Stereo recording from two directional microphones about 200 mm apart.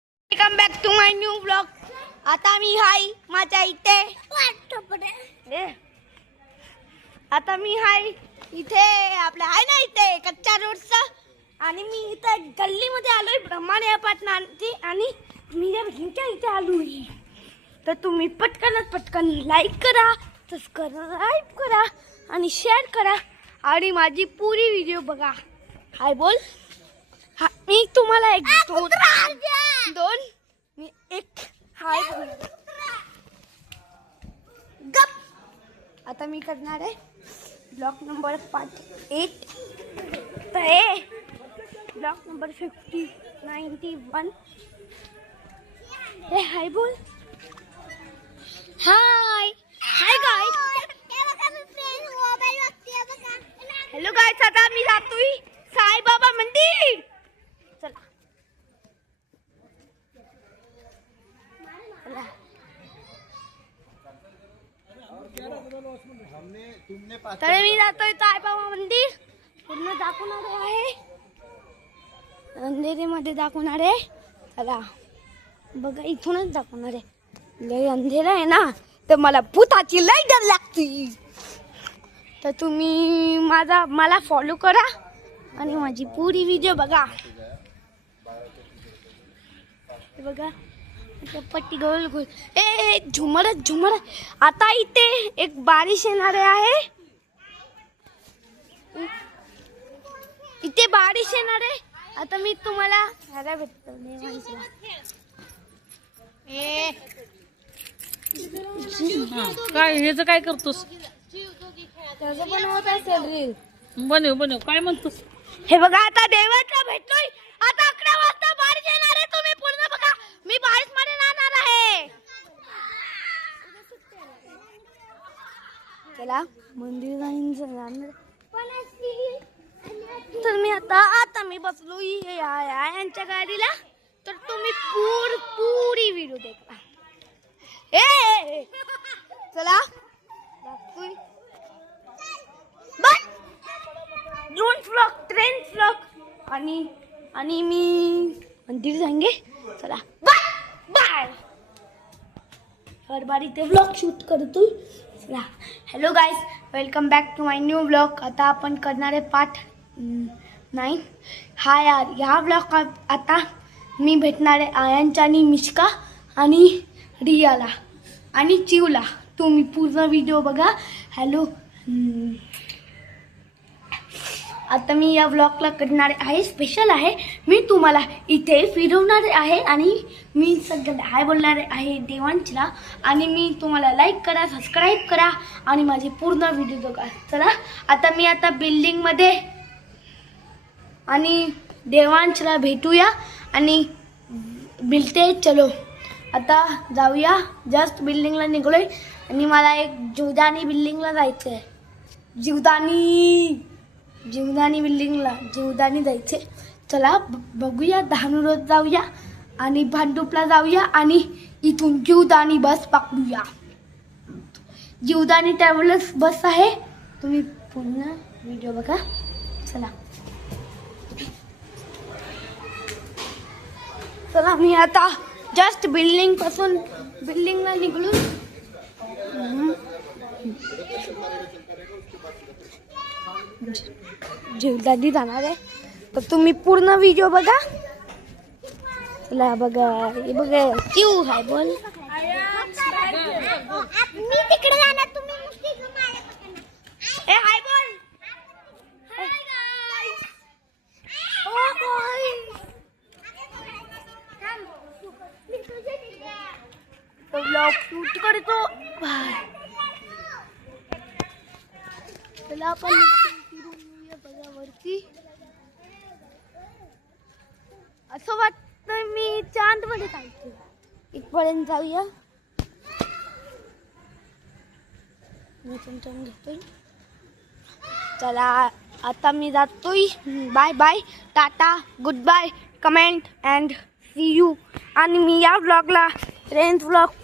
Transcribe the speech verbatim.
Welcome back to my new blog. आता मी हाय माझ्या इथे आता मी हाय इथे आपल्या आहे ना इथे कच्च्या रोडचा आणि मी इथे गल्लीमध्ये आलोय ब्रह्माने अपार्टमेंटची आणि मी या बहिणीच्या इथे आलोय. तर तुम्ही पटकनच पटकन लाईक करा, सबस्क्राईब करा आणि शेअर करा आणि माझी पुरी व्हिडिओ बघा. हाय बोल. हा मी तुम्हाला एक दोन दोन मी एक हाय बोल गप. आता मी करणार आहे ब्लॉक नंबर पाच एट तर हे block number fifty ninety one. हे हाय बोल. हाय हाय गाइस. Hello guys. आता मी जातोय साईबाबा मंदिर. चला तर मी जातोय साईबाबा मंदिर. पूर्ण दाखवणार आहे अंधेरीमध्ये दाखवणार आहे. चला बघा इथूनच दाखवणार आहे. लय अंधेरा आहे ना तर मला भूताची लय डर लागती. तर तुम्ही माझा मला फॉलो करा आणि माझी पुरी व्हिडिओ बघा. बघा पट्टी गोल गोल ए झुमर झुमर. आता इथे एक बारिश येणार आहे. इथे बारिश येणार आहे. आता मी तुम्हाला ह्याला भेटतो काय ह्याचं काय करतोस? त्याचं पण होत असेल रील. बनव बनव काय म्हणतोस? हे बघा आता देवाचा भेटतोय. आता अकरा वाजता बारिश येणार आहे. तुम्ही पूर्ण बघा. मी बारिश मध्ये जाणार आहे. चला मंदिर जाणार तर मी आता आता मी बसलो यांच्या गाडीला. तर तुम्ही पूर पुरी व्हिडिओ देखा. ए चला ड्रोन फ्लॉग ट्रेन फ्लॉग आणि आणि मी मंदिर जाएंगे. चला बाय बाय. हर बार इथे व्लॉग शूट करतो. चला hello guys welcome back to my new blog. आता आपण करणार आहे पार्ट नाईन. हा यार ह्या ब्लॉग आता मी भेटणार आहे आयांच्या आणि मिश्का आणि रियाला आणि चिवला. तुम्ही पूर्ण व्हिडिओ बघा. हॅलो आता मी या ब्लॉगला करणार आहे स्पेशल आहे. मी तुम्हाला इथे फिरवणार आहे आणि मी सगळ्यात हाय बोलणार आहे देवांचीला आणि मी तुम्हाला लाईक करा, सबस्क्राईब करा आणि माझे पूर्ण व्हिडिओ बघा. चला आता मी आता बिल्डिंगमध्ये आणि देवांचीला भेटूया आणि बिलते चलो. आता जाऊया. जस्ट बिल्डिंगला निघलोय आणि मला एक जीवदानी बिल्डिंगला जायचं आहे. जीवदानी जीवदानी बिल्डिंगला जीवदानी जायचे. चला बघूया. दहानू रोज जाऊया आणि भांडुपला जाऊया आणि इथून जीवदानी बस पकडूया. जीवदानी ट्रॅव्हलर्स बस आहे. तुम्ही पूर्ण व्हिडिओ बघा. चला चला मी आता जस्ट बिल्डिंग पासून बिल्डिंगला निघलो. जीवदानी जाणार आहे तर तुम्ही पूर्ण व्हिडिओ बघा. चला बघा. हे बघा चिव हाय बोल. मी तिकडे जाणार तुम्ही ए हाय बोल. ओ गाईस तो ब्लॉग शूट करतो. चला आपण बघा वरती. असं वाटतं मी चांदमध्ये जायचं. इथपर्यंत जाऊया. मी चमचम घेतोय. चला आता मी जातोय. Bye bye tata good bye comment and C you. आणि मी या व्लॉगला ट्रेन व्लॉग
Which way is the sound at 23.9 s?
5° right (ahead or behind).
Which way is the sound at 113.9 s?
10° left (ahead or behind).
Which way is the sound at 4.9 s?
35° left (ahead or behind).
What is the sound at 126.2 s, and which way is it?
A woman's voice, centre (ahead or behind).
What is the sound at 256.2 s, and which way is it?
Children playing, 5° left (ahead or behind).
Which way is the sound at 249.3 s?
60° left (ahead or behind).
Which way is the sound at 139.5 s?
20° left (ahead or behind).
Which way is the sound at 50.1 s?
5° left (ahead or behind).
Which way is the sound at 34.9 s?
25° right (ahead or behind).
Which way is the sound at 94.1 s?
5° right (ahead or behind).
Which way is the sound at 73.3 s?
25° right (ahead or behind).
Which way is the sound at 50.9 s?
45° left (ahead or behind).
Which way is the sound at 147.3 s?
Centre (ahead or behind).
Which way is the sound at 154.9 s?
Centre (ahead or behind).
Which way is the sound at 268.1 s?
Centre (ahead or behind).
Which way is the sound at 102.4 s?
10° right (ahead or behind).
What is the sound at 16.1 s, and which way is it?
Speech, centre (ahead or behind).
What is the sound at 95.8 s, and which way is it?
A woman's voice, 10° left (ahead or behind).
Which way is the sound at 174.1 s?
5° right (ahead or behind).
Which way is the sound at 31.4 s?
10° left (ahead or behind).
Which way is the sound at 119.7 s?
5° right (ahead or behind).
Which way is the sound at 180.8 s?
10° right (ahead or behind).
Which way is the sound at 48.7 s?
40° left (ahead or behind).